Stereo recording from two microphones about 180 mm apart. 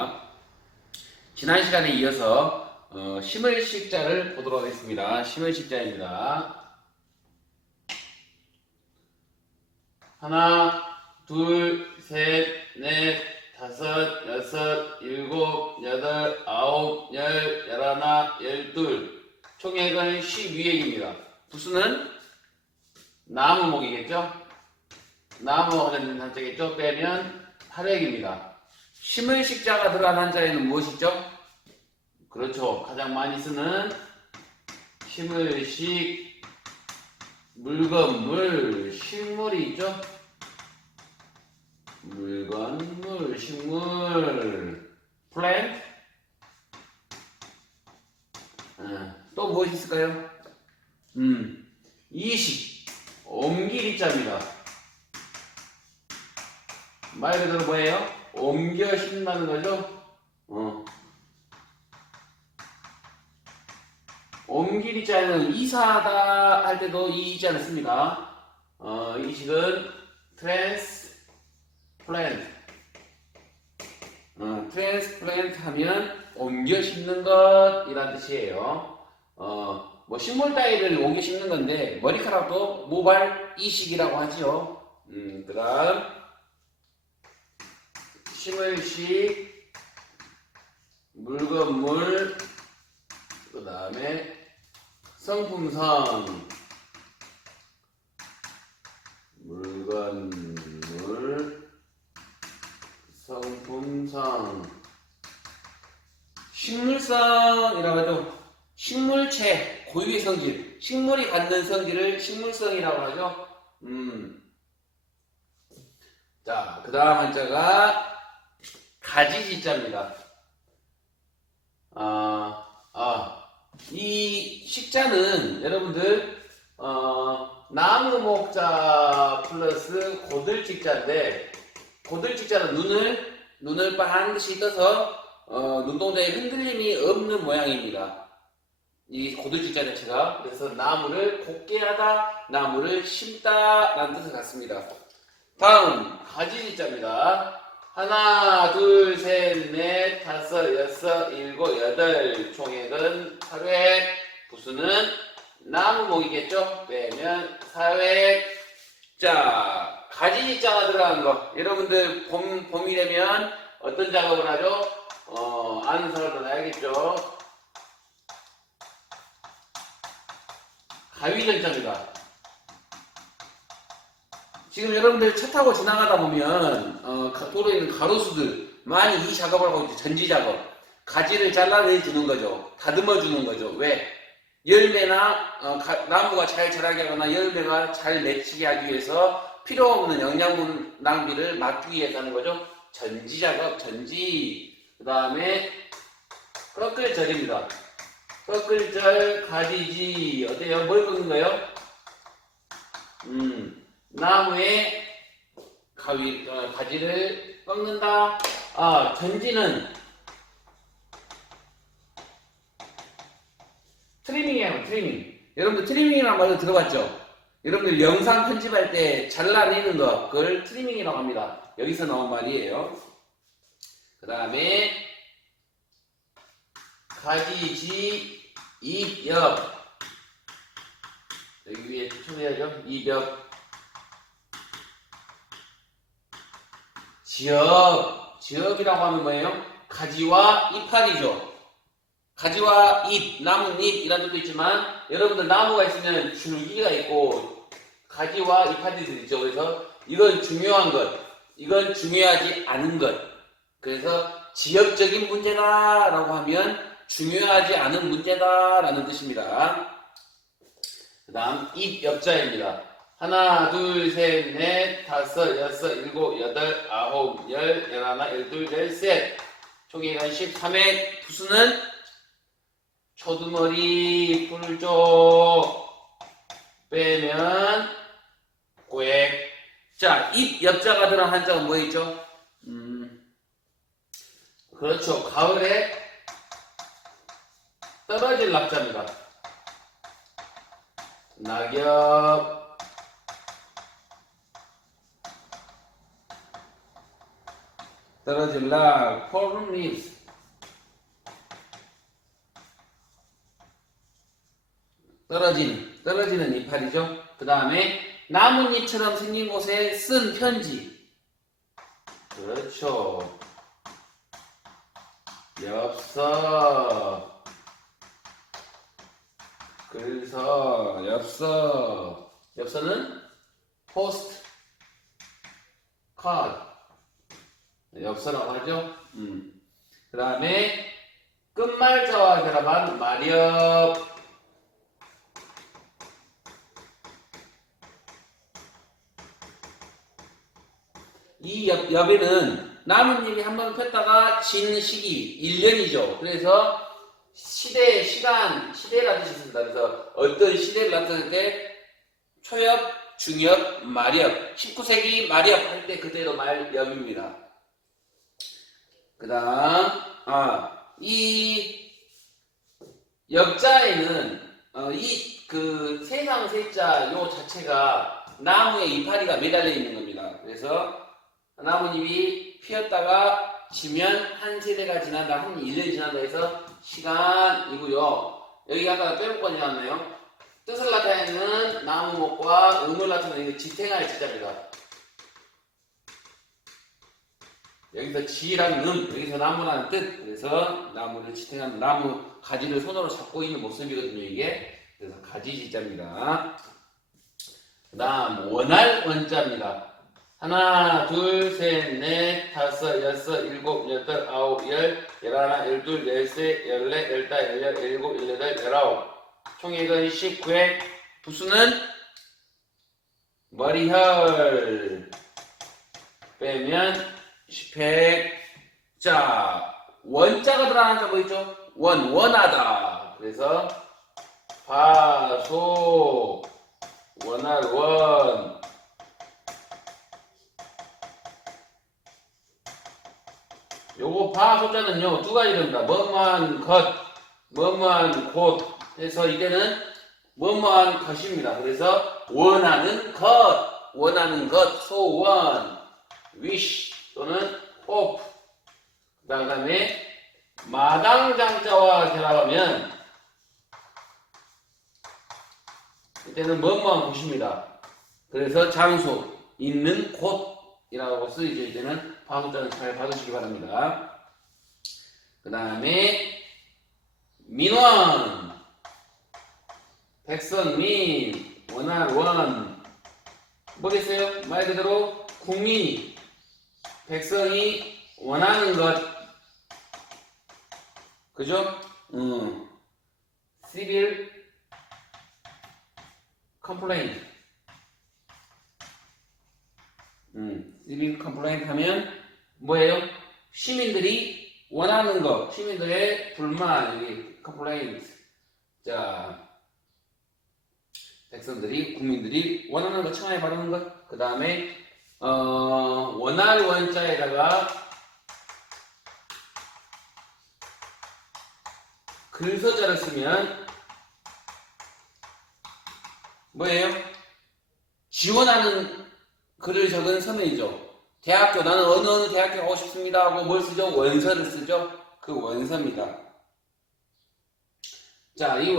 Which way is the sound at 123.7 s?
10° left (ahead or behind).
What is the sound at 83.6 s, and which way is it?
A man's voice, 30° left (ahead or behind).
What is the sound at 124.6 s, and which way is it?
Speech, 25° left (ahead or behind).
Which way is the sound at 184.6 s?
20° left (ahead or behind).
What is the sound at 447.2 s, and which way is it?
A man's voice, 10° left (ahead or behind).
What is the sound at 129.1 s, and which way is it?
A man's voice, 15° left (ahead or behind).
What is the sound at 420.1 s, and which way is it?
A man's voice, 20° left (ahead or behind).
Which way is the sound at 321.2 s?
30° left (ahead or behind).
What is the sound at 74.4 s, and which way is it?
A man's voice, 15° left (ahead or behind).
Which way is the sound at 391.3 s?
30° left (ahead or behind).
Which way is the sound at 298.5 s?
20° left (ahead or behind).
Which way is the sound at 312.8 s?
5° left (ahead or behind).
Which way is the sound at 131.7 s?
15° left (ahead or behind).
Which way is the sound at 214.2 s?
10° left (ahead or behind).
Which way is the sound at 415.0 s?
5° right (ahead or behind).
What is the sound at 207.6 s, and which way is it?
Speech, 20° left (ahead or behind).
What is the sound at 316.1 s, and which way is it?
A man's voice, 10° left (ahead or behind).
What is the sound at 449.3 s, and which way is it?
A man's voice, 10° left (ahead or behind).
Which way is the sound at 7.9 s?
Centre (ahead or behind).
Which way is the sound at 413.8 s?
Centre (ahead or behind).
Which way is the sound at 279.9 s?
10° left (ahead or behind).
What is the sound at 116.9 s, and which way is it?
A man's voice, 25° left (ahead or behind).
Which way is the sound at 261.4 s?
5° left (ahead or behind).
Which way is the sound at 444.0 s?
20° left (ahead or behind).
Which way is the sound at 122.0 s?
Centre (ahead or behind).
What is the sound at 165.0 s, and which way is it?
Speech, centre (ahead or behind).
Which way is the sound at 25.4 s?
Centre (ahead or behind).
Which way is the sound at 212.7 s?
Centre (ahead or behind).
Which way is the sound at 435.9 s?
10° left (ahead or behind).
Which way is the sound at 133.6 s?
30° left (ahead or behind).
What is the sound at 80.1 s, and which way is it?
A man's voice, 20° left (ahead or behind).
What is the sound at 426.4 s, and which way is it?
Tap, centre (ahead or behind).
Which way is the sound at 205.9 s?
25° left (ahead or behind).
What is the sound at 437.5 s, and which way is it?
A man's voice, 10° left (ahead or behind).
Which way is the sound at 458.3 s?
10° left (ahead or behind).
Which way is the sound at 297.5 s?
Centre (ahead or behind).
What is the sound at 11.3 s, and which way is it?
Mantra, centre (ahead or behind).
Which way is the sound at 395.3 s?
25° left (ahead or behind).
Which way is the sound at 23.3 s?
Centre (ahead or behind).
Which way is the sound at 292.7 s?
Centre (ahead or behind).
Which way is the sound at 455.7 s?
5° right (ahead or behind).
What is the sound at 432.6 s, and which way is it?
Music, centre (ahead or behind).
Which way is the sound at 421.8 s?
20° left (ahead or behind).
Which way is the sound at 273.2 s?
5° left (ahead or behind).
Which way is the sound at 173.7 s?
Centre (ahead or behind).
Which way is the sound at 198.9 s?
10° left (ahead or behind).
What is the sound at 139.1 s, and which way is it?
Speech, 30° left (ahead or behind).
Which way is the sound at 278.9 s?
Centre (ahead or behind).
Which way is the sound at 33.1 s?
5° left (ahead or behind).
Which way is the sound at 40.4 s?
Centre (ahead or behind).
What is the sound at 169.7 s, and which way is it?
Music, centre (ahead or behind).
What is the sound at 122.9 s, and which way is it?
Gasp, centre (ahead or behind).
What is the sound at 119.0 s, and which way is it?
A man's voice, 10° left (ahead or behind).